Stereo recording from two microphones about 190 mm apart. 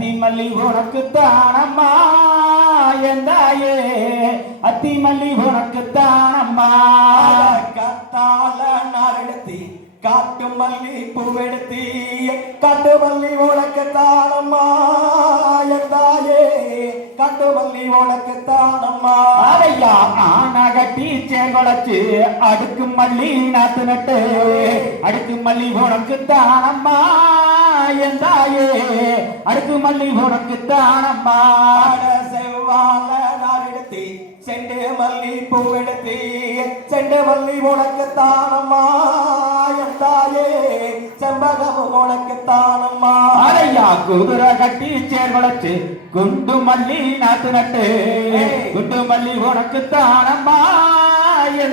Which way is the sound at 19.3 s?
30° right (ahead or behind).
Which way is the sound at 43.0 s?
30° right (ahead or behind).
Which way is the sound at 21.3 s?
30° right (ahead or behind).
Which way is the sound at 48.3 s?
30° right (ahead or behind).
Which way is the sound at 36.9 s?
30° right (ahead or behind).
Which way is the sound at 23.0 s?
30° right (ahead or behind).